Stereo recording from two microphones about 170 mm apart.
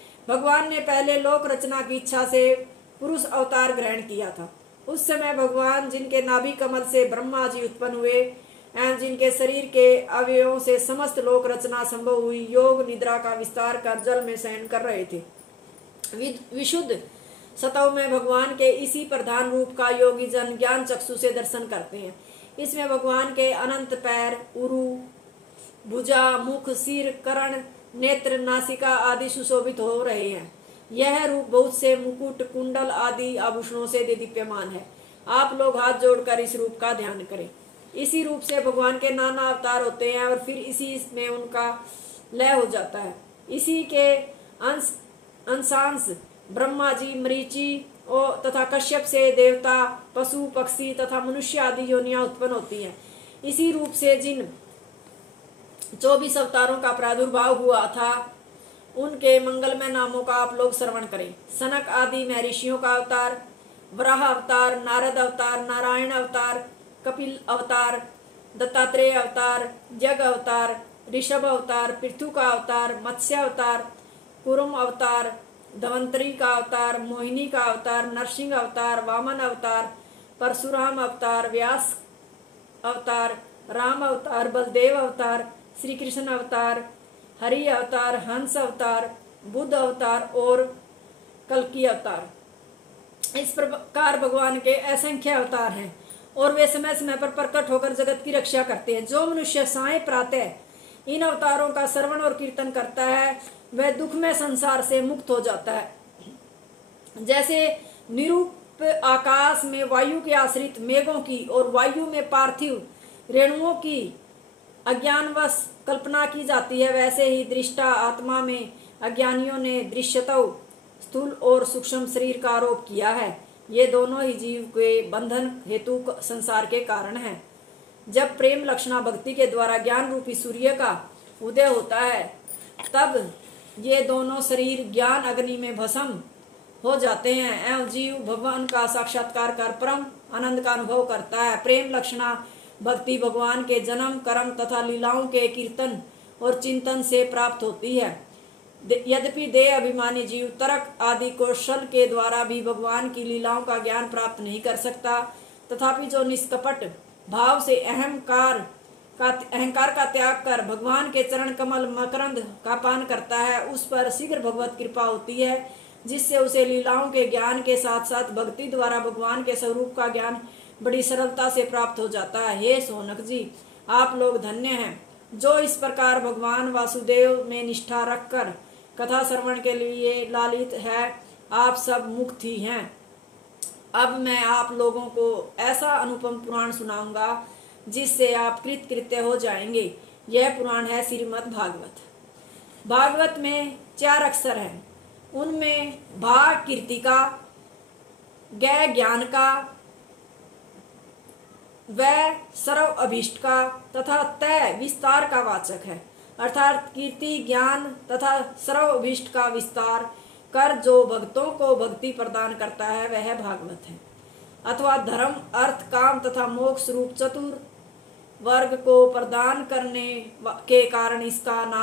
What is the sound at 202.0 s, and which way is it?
Speech, 30° right (ahead or behind).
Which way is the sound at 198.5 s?
30° right (ahead or behind).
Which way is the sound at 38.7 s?
30° right (ahead or behind).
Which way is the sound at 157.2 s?
30° right (ahead or behind).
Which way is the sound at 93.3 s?
25° right (ahead or behind).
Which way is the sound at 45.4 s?
25° right (ahead or behind).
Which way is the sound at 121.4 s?
30° right (ahead or behind).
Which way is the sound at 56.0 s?
30° right (ahead or behind).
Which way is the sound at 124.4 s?
30° right (ahead or behind).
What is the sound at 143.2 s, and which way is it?
A man's voice, 25° right (ahead or behind).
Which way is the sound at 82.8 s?
25° right (ahead or behind).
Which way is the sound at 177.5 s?
30° right (ahead or behind).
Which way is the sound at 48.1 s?
25° right (ahead or behind).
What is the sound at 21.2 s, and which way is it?
Speech, 25° right (ahead or behind).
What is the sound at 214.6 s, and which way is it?
Speech, 25° right (ahead or behind).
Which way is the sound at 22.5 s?
25° right (ahead or behind).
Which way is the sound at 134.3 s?
30° right (ahead or behind).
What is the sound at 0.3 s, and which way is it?
Speech, 30° right (ahead or behind).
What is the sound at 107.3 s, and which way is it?
A woman's voice, 30° right (ahead or behind).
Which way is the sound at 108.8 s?
30° right (ahead or behind).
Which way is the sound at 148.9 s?
30° right (ahead or behind).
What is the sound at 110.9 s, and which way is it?
Speech, 25° right (ahead or behind).